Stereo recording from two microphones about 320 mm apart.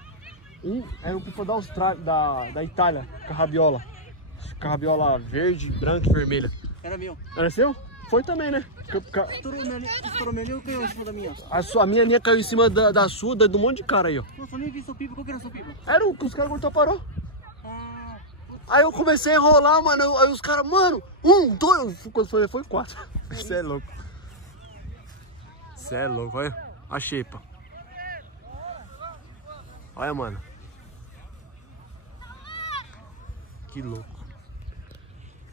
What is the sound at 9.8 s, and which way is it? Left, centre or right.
Speech, centre.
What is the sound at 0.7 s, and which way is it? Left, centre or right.
Speech, centre.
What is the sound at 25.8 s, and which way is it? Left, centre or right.
A man's voice, centre.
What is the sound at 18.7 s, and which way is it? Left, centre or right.
A man's voice, centre.